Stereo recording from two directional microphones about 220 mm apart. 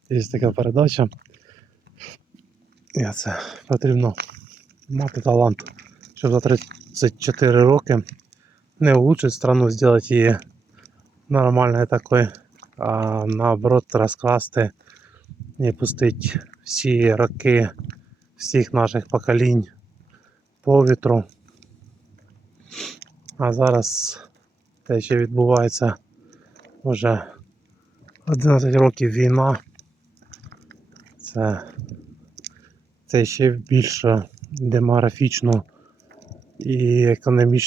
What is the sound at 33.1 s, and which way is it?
Speech, 15° right (ahead or behind).